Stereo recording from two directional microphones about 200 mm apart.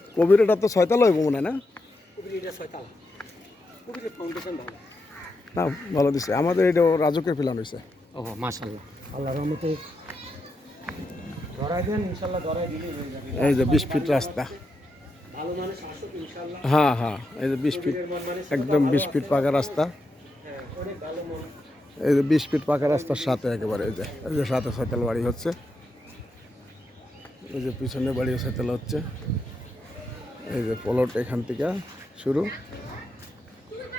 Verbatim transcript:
কবির এটা তো ছয়তলা হইব মনে হয় না? কবির এটা ছয়তলা। কবির ফাউন্ডেশন ভালো। না ভালো দিছে, আমাদের এটা রাজুকের প্ল্যান হয়েছে। ও মাশাআল্লাহ, আল্লাহর রহমতে ধরাই দেন ইনশাআল্লাহ, ধরাই দিলেই হয়ে যাবে। এই যে বিশ ফিট রাস্তা, ভালো মানে শাসক ইনশাআল্লাহ। হ্যাঁ হ্যাঁ, এই যে বিশ ফিট একদম বিশ ফিট পাকা রাস্তা। হ্যাঁ অনেক ভালো মন। এই যে বিশ ফিট পাকা রাস্তার সাথে একেবারে এই যে এই যে সাথে ছয়তলা বাড়ি হচ্ছে। এই যে পিছনে বাড়ি ছয়তলা হচ্ছে। এই যে প্লট এখান থেকে শুরু।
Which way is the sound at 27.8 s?
Centre (ahead or behind).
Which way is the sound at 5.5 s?
15° left (ahead or behind).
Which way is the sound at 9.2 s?
35° right (ahead or behind).